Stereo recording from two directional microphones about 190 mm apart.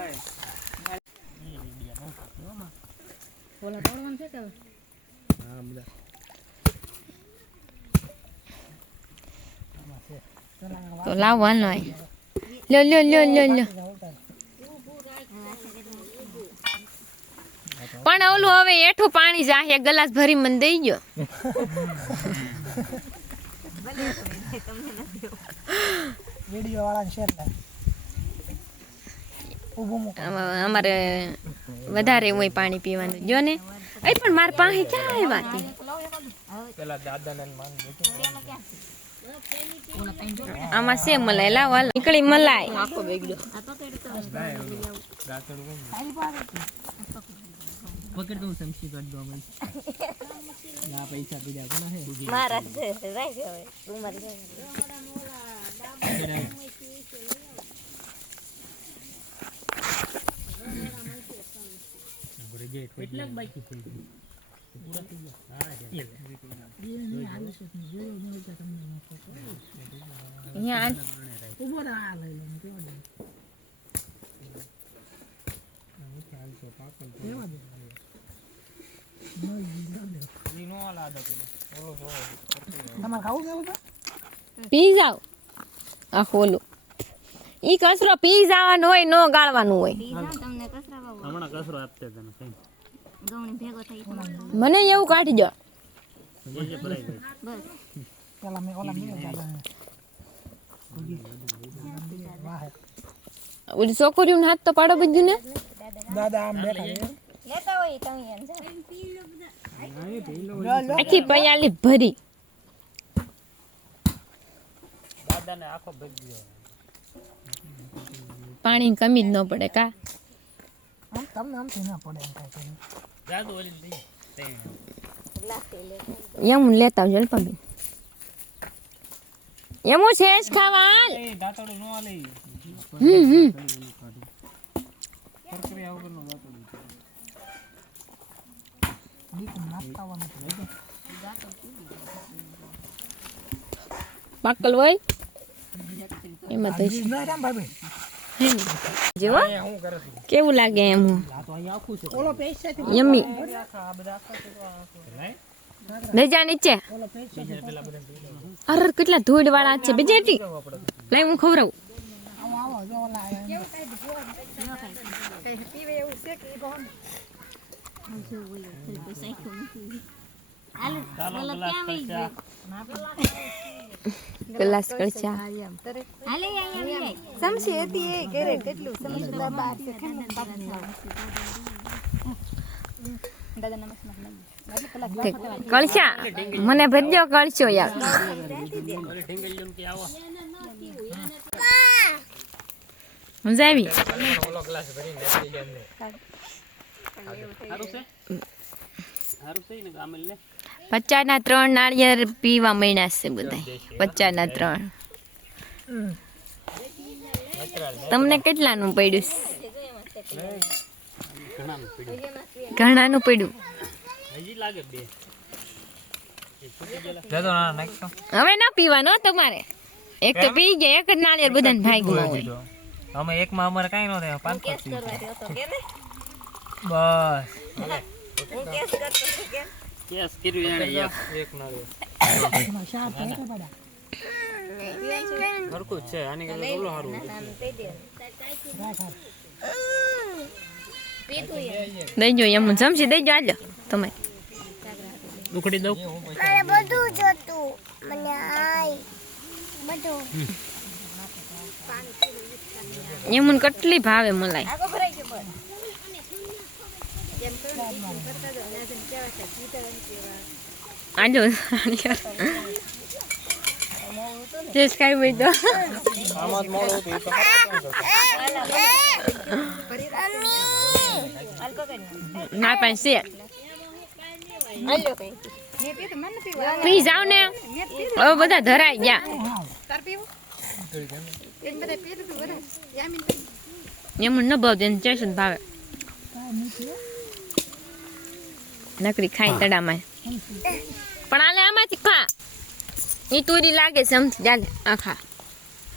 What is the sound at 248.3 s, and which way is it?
Child singing, 45° left (ahead or behind).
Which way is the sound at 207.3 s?
25° left (ahead or behind).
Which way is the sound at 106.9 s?
25° right (ahead or behind).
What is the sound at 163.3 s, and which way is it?
Sizzle, 35° right (ahead or behind).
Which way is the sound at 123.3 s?
45° left (ahead or behind).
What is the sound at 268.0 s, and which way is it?
Speech, 70° left (ahead or behind).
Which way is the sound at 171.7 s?
25° right (ahead or behind).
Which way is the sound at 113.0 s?
35° right (ahead or behind).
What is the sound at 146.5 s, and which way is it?
Speech, 30° right (ahead or behind).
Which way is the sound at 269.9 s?
60° left (ahead or behind).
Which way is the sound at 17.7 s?
Centre (ahead or behind).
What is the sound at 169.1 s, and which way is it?
A woman's voice, 25° right (ahead or behind).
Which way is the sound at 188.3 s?
10° left (ahead or behind).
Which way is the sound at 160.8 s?
55° right (ahead or behind).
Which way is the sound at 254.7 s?
10° right (ahead or behind).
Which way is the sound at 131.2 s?
35° left (ahead or behind).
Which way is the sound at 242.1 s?
5° left (ahead or behind).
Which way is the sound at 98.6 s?
5° right (ahead or behind).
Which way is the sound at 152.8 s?
20° right (ahead or behind).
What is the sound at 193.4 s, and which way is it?
Speech, 5° left (ahead or behind).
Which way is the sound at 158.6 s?
20° right (ahead or behind).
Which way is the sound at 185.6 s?
10° right (ahead or behind).